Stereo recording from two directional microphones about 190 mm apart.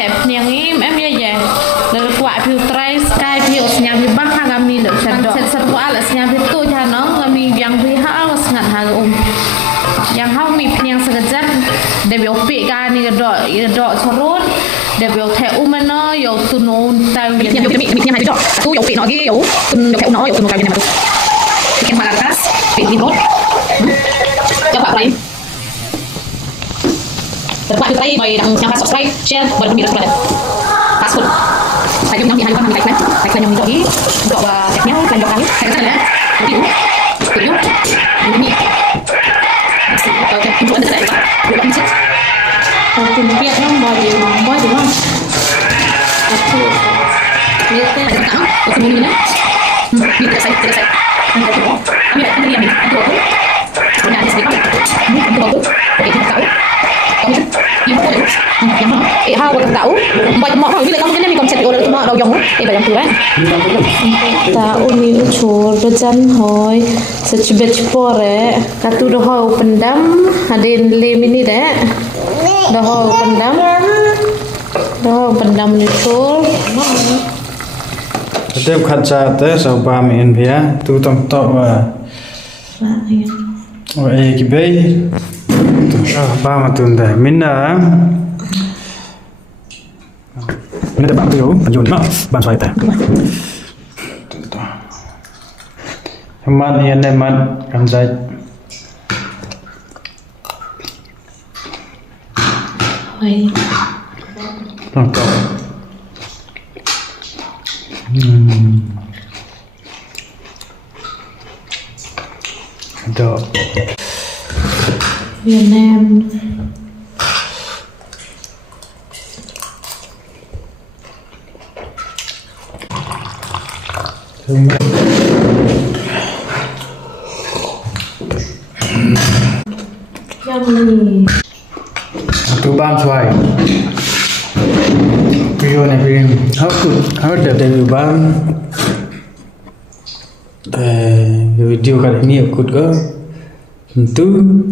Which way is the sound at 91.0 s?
10° right (ahead or behind).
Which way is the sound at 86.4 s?
5° left (ahead or behind).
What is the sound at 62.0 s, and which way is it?
Speech, 15° right (ahead or behind).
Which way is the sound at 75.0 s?
15° left (ahead or behind).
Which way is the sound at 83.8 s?
Centre (ahead or behind).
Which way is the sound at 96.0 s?
10° right (ahead or behind).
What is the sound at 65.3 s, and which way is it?
A woman's voice, 10° left (ahead or behind).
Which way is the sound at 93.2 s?
10° right (ahead or behind).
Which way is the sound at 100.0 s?
5° right (ahead or behind).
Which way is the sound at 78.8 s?
Centre (ahead or behind).